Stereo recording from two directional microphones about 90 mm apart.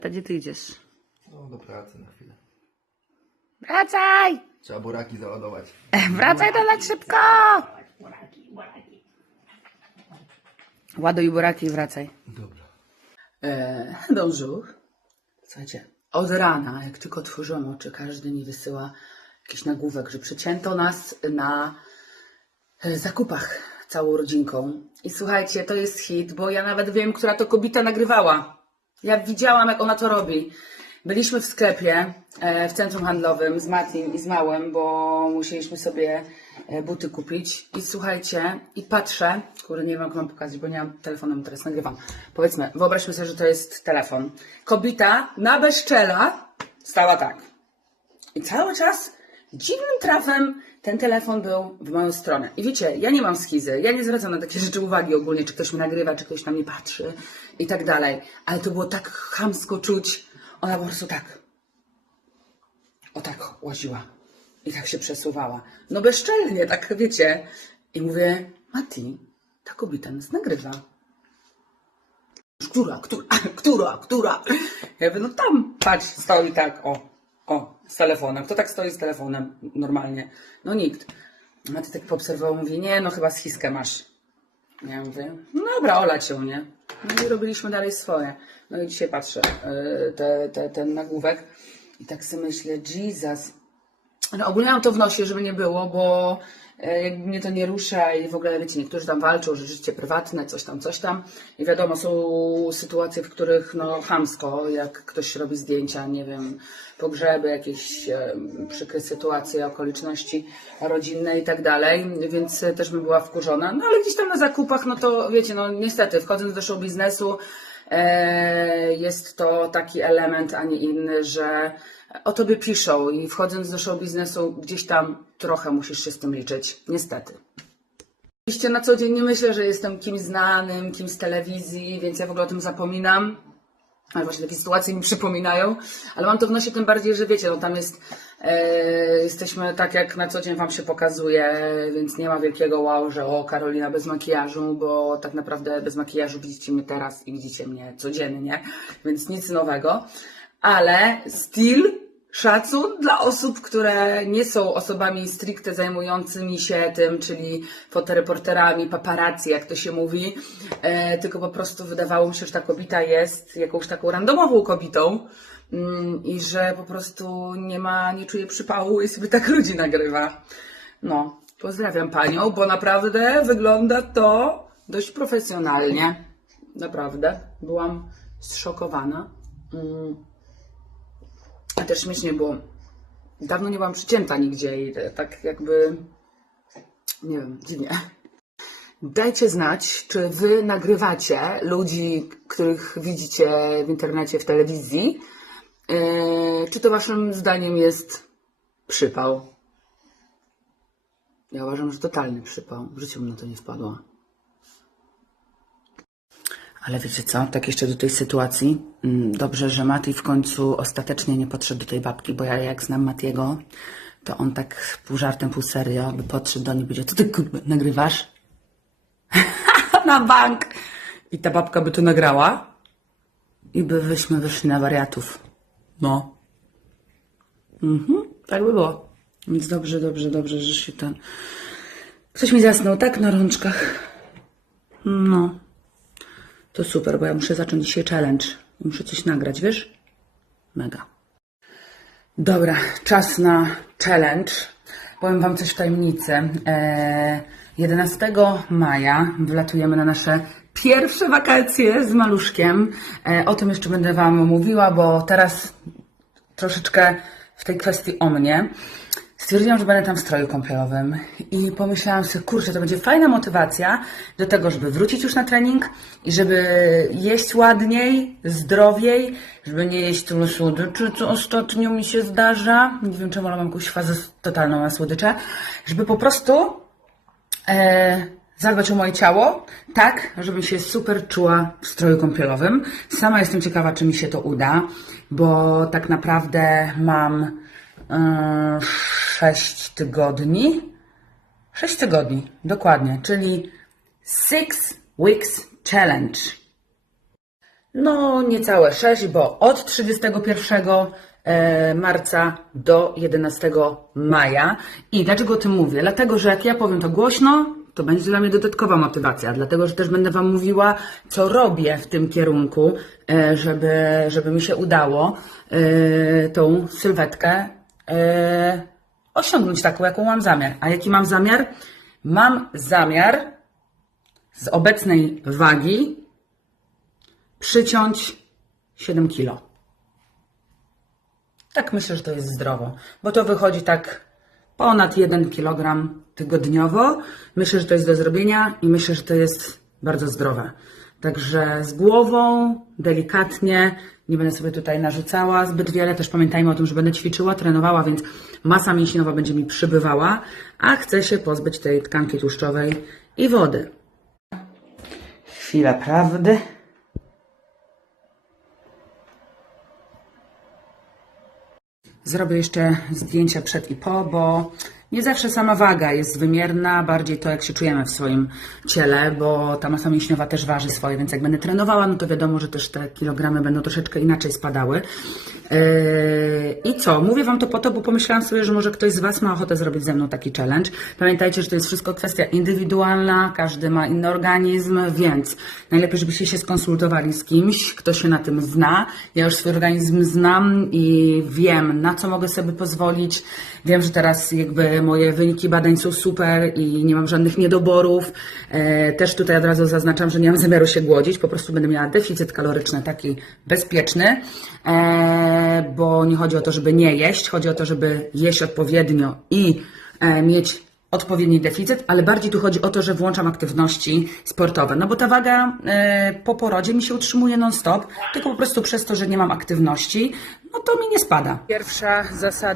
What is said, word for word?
A gdzie ty idziesz? No, do pracy na chwilę. Wracaj! Trzeba buraki załadować. Wracaj do nas szybko! Buraki, buraki. Ładuj buraki i wracaj. Dobra. E, bonjour. Słuchajcie, od rana, jak tylko otworzyłam oczy, każdy mi wysyła jakiś nagłówek, że przecięto nas na zakupach całą rodzinką. I słuchajcie, to jest hit, bo ja nawet wiem, która to kobieta nagrywała. Ja widziałam, jak ona to robi. Byliśmy w sklepie, w centrum handlowym z Matim i z Małym, bo musieliśmy sobie buty kupić. I słuchajcie, i patrzę, kurde, nie wiem, jak mam pokazać, bo nie mam telefonu, teraz nagrywam. Powiedzmy, wyobraźmy sobie, że to jest telefon. Kobieta na bezczela stała tak. I cały czas dziwnym trafem ten telefon był w moją stronę. I wiecie, ja nie mam schizy, ja nie zwracam na takie rzeczy uwagi ogólnie, czy ktoś mnie nagrywa, czy ktoś na mnie patrzy i tak dalej. Ale to było tak chamsko czuć. Ona po prostu tak, o tak łaziła i tak się przesuwała. No bezczelnie, tak wiecie. I mówię, Mati, ta kobieta nas nagrywa. Która, która, która, która? Ja mówię, no tam, patrz, stoi tak, o, o, z telefonem. Kto tak stoi z telefonem normalnie? No nikt. Mati tak poobserwował, mówi, nie, no chyba schiskę masz. Ja mówię, no dobra, olać ją, nie? No i robiliśmy dalej swoje. No i dzisiaj patrzę, yy, te, te, ten nagłówek i tak sobie myślę, Jesus. No ogólnie mam to w nosie, żeby nie było, bo yy, jakby mnie to nie rusza i w ogóle, wiecie, niektórzy tam walczą, że życie prywatne, coś tam, coś tam. I wiadomo, są sytuacje, w których no chamsko, jak ktoś robi zdjęcia, nie wiem, pogrzeby, jakieś yy, przykre sytuacje, okoliczności rodzinne i tak dalej, więc też bym była wkurzona. No ale gdzieś tam na zakupach, no to wiecie, no niestety, wchodząc do show biznesu, jest to taki element, a nie inny, że o tobie piszą i wchodząc do show biznesu gdzieś tam trochę musisz się z tym liczyć, niestety. Oczywiście na co dzień nie myślę, że jestem kimś znanym, kimś z telewizji, więc ja w ogóle o tym zapominam, ale właśnie takie sytuacje mi przypominają, ale mam to w nosie tym bardziej, że wiecie, no tam jest, e, jesteśmy tak jak na co dzień wam się pokazuje, więc nie ma wielkiego wow, że o Karolina bez makijażu, bo tak naprawdę bez makijażu widzicie mnie teraz i widzicie mnie codziennie, więc nic nowego, ale styl, szacun dla osób, które nie są osobami stricte zajmującymi się tym, czyli fotoreporterami, paparazzi, jak to się mówi, e, tylko po prostu wydawało mi się, że ta kobieta jest jakąś taką randomową kobietą mm, i że po prostu nie ma, nie czuje przypału i sobie tak ludzi nagrywa. No, pozdrawiam panią, bo naprawdę wygląda to dość profesjonalnie. Naprawdę, byłam zszokowana. Mm. A też śmiesznie, bo dawno nie byłam przycięta nigdzie i tak jakby, nie wiem, dziwnie. Dajcie znać, czy wy nagrywacie ludzi, których widzicie w internecie, w telewizji, yy, czy to waszym zdaniem jest przypał. Ja uważam, że totalny przypał. W życiu bym na to nie wpadła. Ale wiecie co, tak jeszcze do tej sytuacji, dobrze, że Mati w końcu ostatecznie nie podszedł do tej babki, bo ja jak znam Matiego, to on tak pół żartem, pół serio by podszedł do niej i powiedział, co ty kurwa nagrywasz? Na bank! I ta babka by to nagrała I by wyśmy wyszli na wariatów. No. Mhm, tak by było. Więc dobrze, dobrze, dobrze, że się ten... Ktoś mi zasnął, tak? Na rączkach. No. To super, bo ja muszę zacząć dzisiaj challenge. Muszę coś nagrać, wiesz? Mega. Dobra, czas na challenge. Powiem Wam coś w tajemnicy. Eee, jedenastego maja wylatujemy na nasze pierwsze wakacje z maluszkiem. Eee, o tym jeszcze będę Wam mówiła, bo teraz troszeczkę w tej kwestii o mnie. Stwierdziłam, że będę tam w stroju kąpielowym i pomyślałam sobie, kurczę, to będzie fajna motywacja do tego, żeby wrócić już na trening i żeby jeść ładniej, zdrowiej, żeby nie jeść tyle słodyczy, co ostatnio mi się zdarza. Nie wiem, czemu, ale mam jakąś fazę totalną na słodycze. Żeby po prostu e, zadbać o moje ciało tak, żebym się super czuła w stroju kąpielowym. Sama jestem ciekawa, czy mi się to uda, bo tak naprawdę mam sześć tygodni. sześć tygodni, dokładnie, czyli six weeks challenge. No, niecałe sześć, bo od trzydziestego pierwszego marca do jedenastego maja. I dlaczego o tym mówię? Dlatego, że jak ja powiem to głośno, to będzie dla mnie dodatkowa motywacja, dlatego, że też będę Wam mówiła, co robię w tym kierunku, żeby, żeby mi się udało tą sylwetkę Yy, osiągnąć taką, jaką mam zamiar. A jaki mam zamiar? Mam zamiar z obecnej wagi przyciąć siedem kilo. Tak myślę, że to jest zdrowo, bo to wychodzi tak ponad jeden kilogram tygodniowo. Myślę, że to jest do zrobienia i myślę, że to jest bardzo zdrowe. Także z głową, delikatnie, nie będę sobie tutaj narzucała zbyt wiele. Też pamiętajmy o tym, że będę ćwiczyła, trenowała, więc masa mięśniowa będzie mi przybywała, a chcę się pozbyć tej tkanki tłuszczowej i wody. Chwila prawdy. Zrobię jeszcze zdjęcia przed i po, bo nie zawsze sama waga jest wymierna, bardziej to, jak się czujemy w swoim ciele, bo ta masa mięśniowa też waży swoje, więc jak będę trenowała, no to wiadomo, że też te kilogramy będą troszeczkę inaczej spadały. Yy, I co? Mówię Wam to po to, bo pomyślałam sobie, że może ktoś z Was ma ochotę zrobić ze mną taki challenge. Pamiętajcie, że to jest wszystko kwestia indywidualna, każdy ma inny organizm, więc najlepiej, żebyście się skonsultowali z kimś, kto się na tym zna. Ja już swój organizm znam i wiem, na co mogę sobie pozwolić. Wiem, że teraz jakby moje wyniki badań są super i nie mam żadnych niedoborów. E, też tutaj od razu zaznaczam, że nie mam zamiaru się głodzić, po prostu będę miała deficyt kaloryczny taki bezpieczny, e, bo nie chodzi o to, żeby nie jeść, chodzi o to, żeby jeść odpowiednio i e, mieć odpowiedni deficyt, ale bardziej tu chodzi o to, że włączam aktywności sportowe, no bo ta waga e, po porodzie mi się utrzymuje non-stop, tylko po prostu przez to, że nie mam aktywności, no to mi nie spada. Pierwsza zasada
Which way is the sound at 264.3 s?
35° left (ahead or behind).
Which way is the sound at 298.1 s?
20° left (ahead or behind).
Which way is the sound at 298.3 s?
30° left (ahead or behind).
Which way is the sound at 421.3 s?
30° left (ahead or behind).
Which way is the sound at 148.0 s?
40° left (ahead or behind).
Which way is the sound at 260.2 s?
5° right (ahead or behind).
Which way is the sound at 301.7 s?
15° left (ahead or behind).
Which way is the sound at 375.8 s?
35° left (ahead or behind).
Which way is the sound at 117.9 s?
40° left (ahead or behind).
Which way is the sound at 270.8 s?
30° left (ahead or behind).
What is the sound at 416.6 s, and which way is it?
Speech, 35° left (ahead or behind).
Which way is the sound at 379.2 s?
25° left (ahead or behind).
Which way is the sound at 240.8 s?
20° left (ahead or behind).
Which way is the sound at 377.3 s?
20° left (ahead or behind).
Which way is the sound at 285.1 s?
35° left (ahead or behind).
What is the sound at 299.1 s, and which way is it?
Speech, 20° left (ahead or behind).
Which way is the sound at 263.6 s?
20° left (ahead or behind).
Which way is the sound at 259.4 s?
35° left (ahead or behind).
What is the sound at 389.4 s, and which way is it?
Speech, 30° left (ahead or behind).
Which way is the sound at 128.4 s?
40° left (ahead or behind).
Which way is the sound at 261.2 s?
35° left (ahead or behind).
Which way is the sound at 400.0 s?
30° left (ahead or behind).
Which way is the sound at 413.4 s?
30° left (ahead or behind).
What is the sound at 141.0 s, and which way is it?
Speech, 35° left (ahead or behind).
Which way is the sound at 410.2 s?
35° left (ahead or behind).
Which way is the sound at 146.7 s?
25° left (ahead or behind).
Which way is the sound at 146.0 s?
35° left (ahead or behind).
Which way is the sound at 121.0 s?
35° left (ahead or behind).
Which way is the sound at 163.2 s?
25° left (ahead or behind).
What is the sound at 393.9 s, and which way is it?
Speech, 35° left (ahead or behind).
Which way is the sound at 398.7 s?
40° left (ahead or behind).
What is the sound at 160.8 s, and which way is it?
Speech, 45° left (ahead or behind).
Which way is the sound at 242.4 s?
30° left (ahead or behind).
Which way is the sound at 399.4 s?
30° left (ahead or behind).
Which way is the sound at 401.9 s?
30° left (ahead or behind).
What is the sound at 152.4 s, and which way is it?
Speech, 35° left (ahead or behind).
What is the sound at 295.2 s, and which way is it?
Speech, 25° left (ahead or behind).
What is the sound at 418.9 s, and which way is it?
Speech, 35° left (ahead or behind).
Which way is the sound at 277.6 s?
30° left (ahead or behind).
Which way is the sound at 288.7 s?
30° left (ahead or behind).